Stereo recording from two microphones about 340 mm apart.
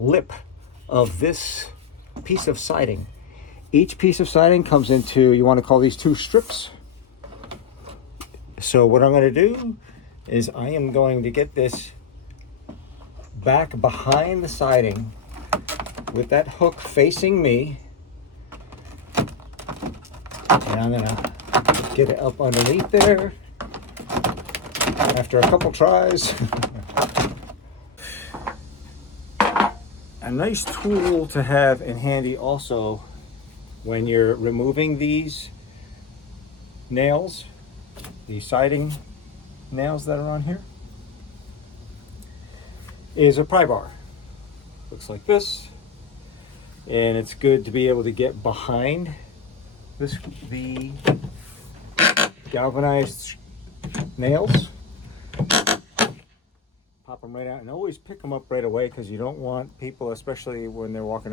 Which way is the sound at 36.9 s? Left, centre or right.
Centre.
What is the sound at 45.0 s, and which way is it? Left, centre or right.
Speech, centre.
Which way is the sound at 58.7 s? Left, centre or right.
Centre.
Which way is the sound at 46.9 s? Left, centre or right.
Centre.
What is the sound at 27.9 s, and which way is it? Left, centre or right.
Cupboard open or close, centre.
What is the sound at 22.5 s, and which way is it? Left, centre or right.
Speech, centre.